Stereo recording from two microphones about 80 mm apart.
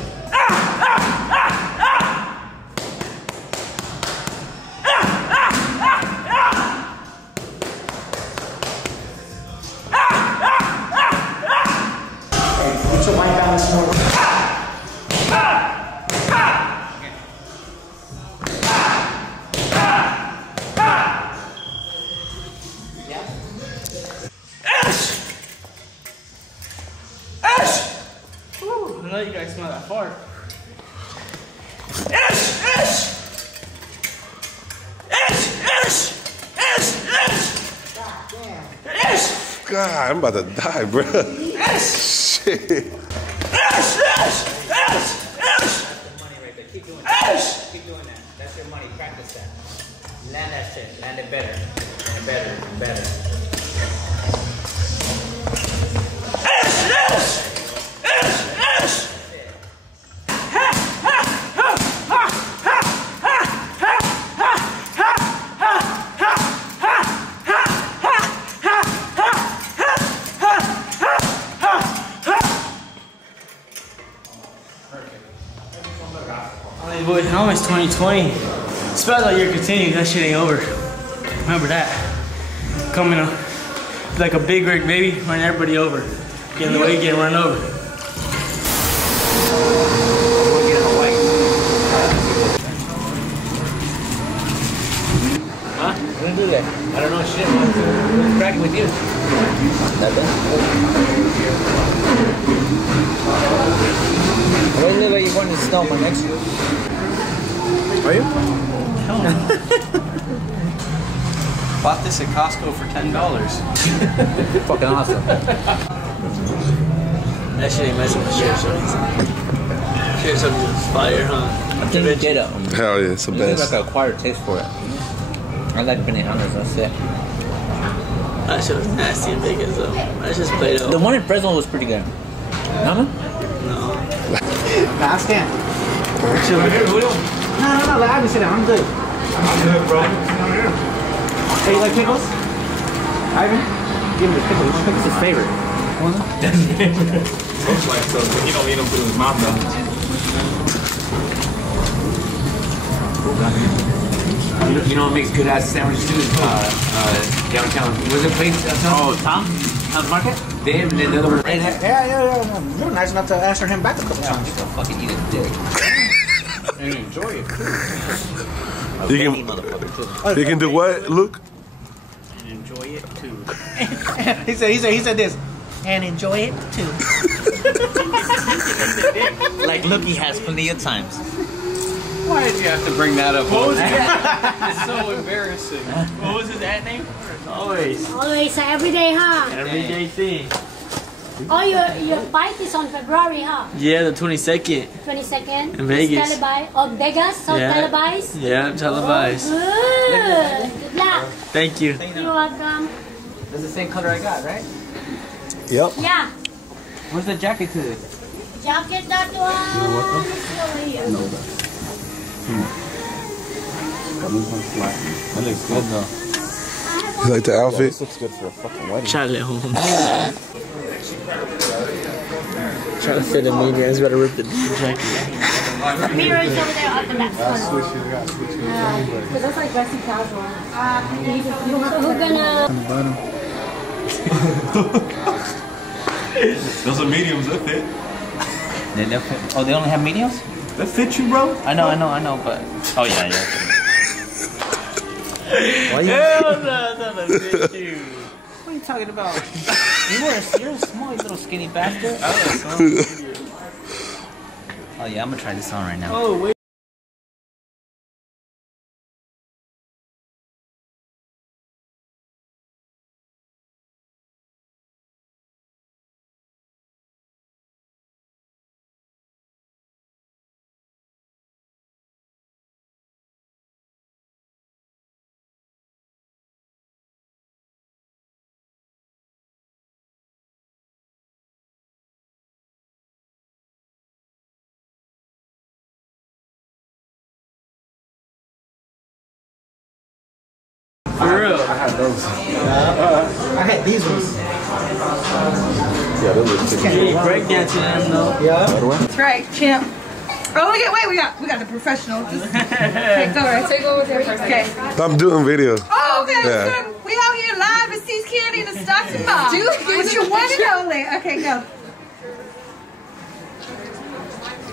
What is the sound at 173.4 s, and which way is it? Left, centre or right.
Speech, centre.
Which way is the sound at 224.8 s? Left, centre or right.
Centre.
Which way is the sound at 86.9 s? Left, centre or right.
Centre.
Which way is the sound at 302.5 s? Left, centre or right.
Centre.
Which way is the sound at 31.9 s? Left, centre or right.
Centre.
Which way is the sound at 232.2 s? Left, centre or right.
Right.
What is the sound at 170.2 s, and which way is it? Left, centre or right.
Laughter, centre.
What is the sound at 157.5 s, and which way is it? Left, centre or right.
Speech, centre.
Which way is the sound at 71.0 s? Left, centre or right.
Centre.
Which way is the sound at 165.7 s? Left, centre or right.
Centre.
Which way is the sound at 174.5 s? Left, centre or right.
Centre.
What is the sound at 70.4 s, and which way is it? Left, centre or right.
Bow-wow, centre.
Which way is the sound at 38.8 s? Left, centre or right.
Centre.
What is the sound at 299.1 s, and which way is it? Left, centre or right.
A woman's voice, centre.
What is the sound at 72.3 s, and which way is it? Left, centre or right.
Thump, centre.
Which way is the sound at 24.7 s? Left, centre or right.
Centre.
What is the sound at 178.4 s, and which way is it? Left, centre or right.
Speech, centre.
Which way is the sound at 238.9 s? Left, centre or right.
Centre.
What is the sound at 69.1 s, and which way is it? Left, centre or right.
Thump, centre.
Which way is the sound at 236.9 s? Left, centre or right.
Centre.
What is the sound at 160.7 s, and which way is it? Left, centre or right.
Speech, centre.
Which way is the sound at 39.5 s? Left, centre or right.
Centre.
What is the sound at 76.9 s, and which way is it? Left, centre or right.
A man's voice, centre.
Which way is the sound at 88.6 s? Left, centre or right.
Centre.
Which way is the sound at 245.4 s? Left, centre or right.
Centre.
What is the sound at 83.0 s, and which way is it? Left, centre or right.
A man's voice, centre.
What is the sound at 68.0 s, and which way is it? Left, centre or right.
Bow-wow, centre.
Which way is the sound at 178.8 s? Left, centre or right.
Centre.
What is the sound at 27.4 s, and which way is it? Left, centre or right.
Thump, centre.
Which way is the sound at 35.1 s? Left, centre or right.
Centre.